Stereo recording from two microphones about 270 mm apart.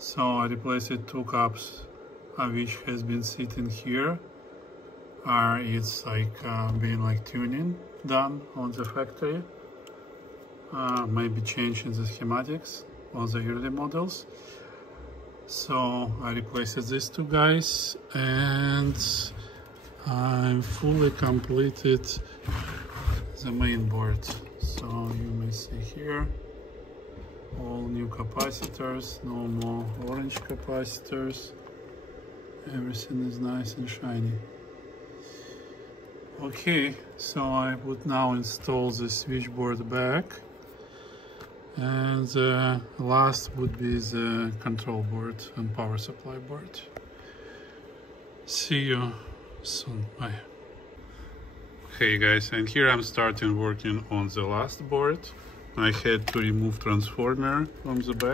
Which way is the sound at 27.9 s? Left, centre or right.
Centre.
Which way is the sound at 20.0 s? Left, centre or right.
Right.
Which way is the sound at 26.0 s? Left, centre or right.
Centre.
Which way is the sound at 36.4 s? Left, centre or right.
Centre.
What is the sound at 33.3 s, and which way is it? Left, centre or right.
Speech, centre.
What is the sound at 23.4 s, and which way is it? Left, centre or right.
Speech, centre.